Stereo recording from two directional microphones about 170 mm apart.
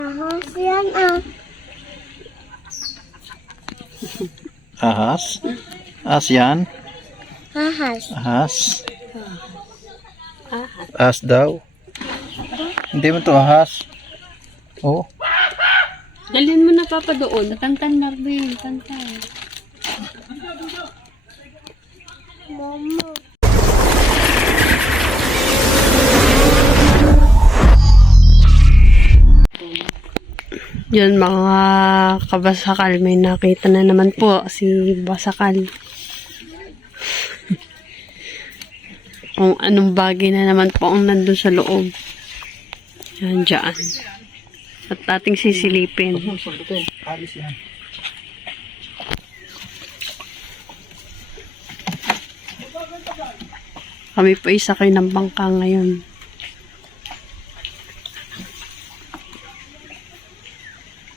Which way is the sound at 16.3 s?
30° left (ahead or behind).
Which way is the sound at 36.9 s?
25° right (ahead or behind).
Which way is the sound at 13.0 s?
Centre (ahead or behind).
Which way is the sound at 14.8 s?
10° left (ahead or behind).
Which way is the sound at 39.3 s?
30° right (ahead or behind).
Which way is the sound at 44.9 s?
Centre (ahead or behind).